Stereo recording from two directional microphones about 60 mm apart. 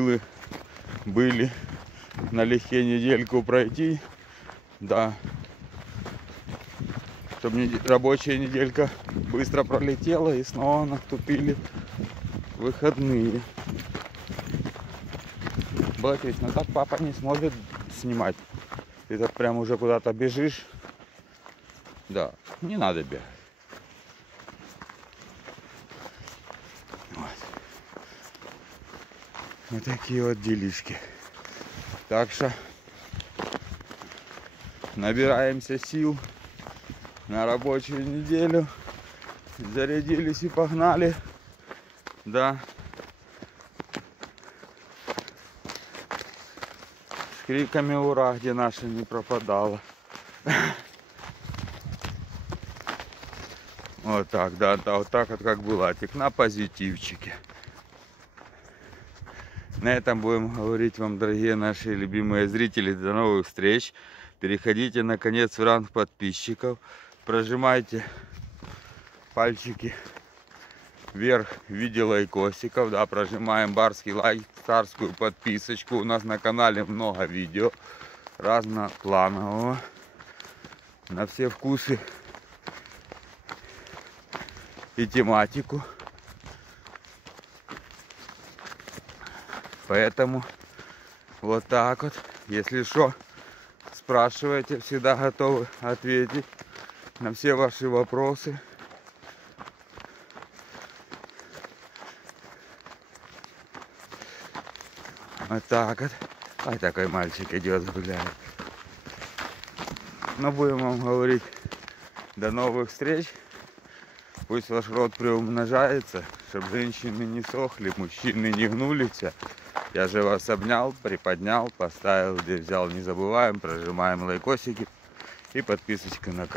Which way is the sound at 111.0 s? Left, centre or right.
Centre.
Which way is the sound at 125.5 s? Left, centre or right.
Left.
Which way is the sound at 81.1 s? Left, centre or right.
Left.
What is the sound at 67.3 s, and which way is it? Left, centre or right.
Speech, centre.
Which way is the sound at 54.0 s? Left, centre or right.
Centre.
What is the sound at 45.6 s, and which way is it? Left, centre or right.
Walk, centre.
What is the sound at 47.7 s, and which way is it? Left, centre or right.
Speech, centre.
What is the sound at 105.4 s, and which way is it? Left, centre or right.
Rain on surface, centre.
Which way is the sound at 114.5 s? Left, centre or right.
Centre.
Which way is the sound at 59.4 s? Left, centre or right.
Centre.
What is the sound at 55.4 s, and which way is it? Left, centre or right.
Speech, centre.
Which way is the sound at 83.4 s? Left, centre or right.
Centre.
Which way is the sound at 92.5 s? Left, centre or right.
Left.